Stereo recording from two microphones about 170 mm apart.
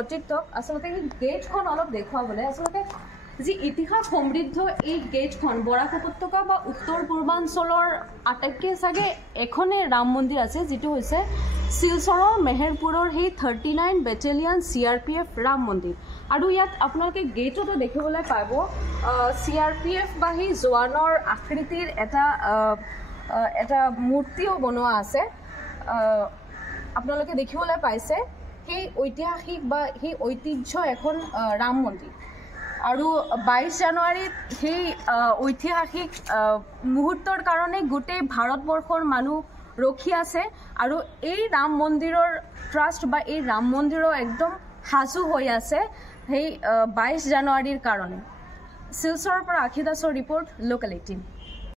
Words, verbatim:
সতীৰ্থক আচলতে এই গেটখন অলপ দেখুৱাবলৈ আচলতে যি ইতিহাস সমৃদ্ধ এই গেটখন বৰাক উপত্যকা বা উত্তৰ পূৰ্বাঞ্চলৰ আটাইতকৈ চাগে এখনে ৰাম মন্দিৰ আছে যিটো হৈছে শিলচৰৰ মেহেৰপুৰৰ সেই থাৰ্টি নাইন বেটেলিয়ন চি আৰ পি এফ ৰাম মন্দিৰ আৰু ইয়াত আপোনালোকে গেটতো দেখিবলৈ পাব চি আৰ পি এফ বা সেই জোৱানৰ আকৃতিৰ এটা এটা মূৰ্তিও বনোৱা আছে আপোনালোকে দেখিবলৈ পাইছে সেই ঐতিহাসিক বা সেই ঐতিহ্য এখন ৰাম মন্দিৰ আৰু বাইছ জানুৱাৰীত সেই ঐতিহাসিক মুহূৰ্তৰ কাৰণে গোটেই ভাৰতবৰ্ষৰ মানুহ ৰখি আছে আৰু এই ৰাম মন্দিৰৰ ট্ৰাষ্ট বা এই ৰাম মন্দিৰৰ একদম সাজু হৈ আছে সেই বাইছ জানুৱাৰীৰ কাৰণে শিলচৰৰ পৰা আশী দাসৰ ৰিপৰ্ট লোকেল এইটিন।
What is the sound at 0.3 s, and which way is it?
A woman's voice, 15° left (ahead or behind).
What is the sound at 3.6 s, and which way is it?
Speech, 40° left (ahead or behind).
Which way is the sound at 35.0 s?
5° left (ahead or behind).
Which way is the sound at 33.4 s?
20° left (ahead or behind).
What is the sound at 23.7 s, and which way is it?
A woman's voice, 15° left (ahead or behind).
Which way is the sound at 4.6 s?
60° left (ahead or behind).